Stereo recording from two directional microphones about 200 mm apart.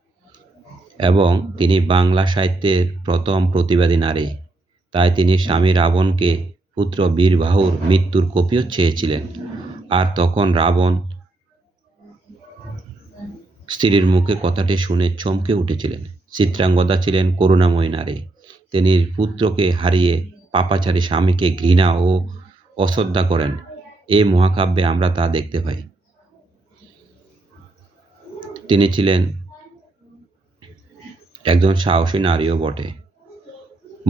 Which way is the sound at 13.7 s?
25° right (ahead or behind).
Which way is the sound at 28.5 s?
25° right (ahead or behind).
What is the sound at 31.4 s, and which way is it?
Speech, 25° right (ahead or behind).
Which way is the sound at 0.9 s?
25° right (ahead or behind).